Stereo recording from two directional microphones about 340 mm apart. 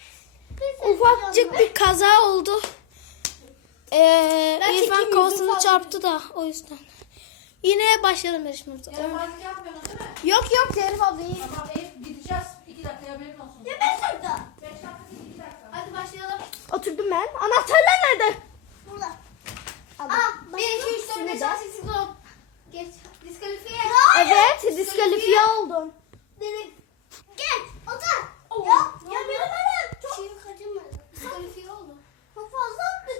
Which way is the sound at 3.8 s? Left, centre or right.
Left.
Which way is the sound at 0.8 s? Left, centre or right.
Centre.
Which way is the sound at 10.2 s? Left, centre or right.
Left.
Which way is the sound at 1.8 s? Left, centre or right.
Left.